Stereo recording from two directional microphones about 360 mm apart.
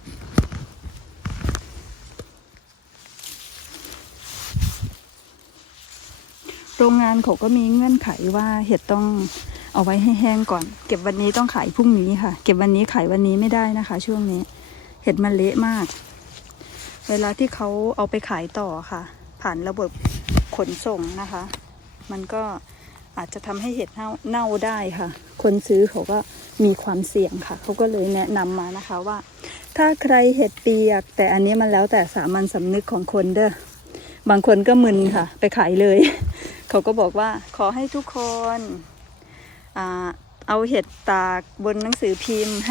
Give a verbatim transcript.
โรงงานเขาก็มีเงื่อนไขว่าเห็ดต้องเอาไว้ให้แห้งก่อนเก็บวันนี้ต้องขายพรุ่งนี้ค่ะเก็บวันนี้ขายวันนี้ไม่ได้นะคะช่วงนี้เห็ดมันเละมากเวลาที่เขาเอาไปขายต่อค่ะผ่านระบบขนส่งนะคะมันก็อาจจะทำให้เห็ดเน่าเน่าได้ค่ะคนซื้อเขาก็มีความเสี่ยงค่ะเขาก็เลยแนะนำมานะคะว่าถ้าใครเห็ดเปียกแต่อันนี้มันแล้วแต่สามัญสำนึกของคนเด้อบางคนก็มึนค่ะไปขายเลยเขาก็บอกว่าขอให้ทุกคนอ่าเอาเห็ดตากบนหนังสือพิมพ์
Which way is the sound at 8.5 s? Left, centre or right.
Centre.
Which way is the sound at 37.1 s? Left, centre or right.
Centre.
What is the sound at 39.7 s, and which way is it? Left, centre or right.
Speech, centre.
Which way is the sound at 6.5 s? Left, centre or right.
Centre.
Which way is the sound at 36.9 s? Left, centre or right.
Right.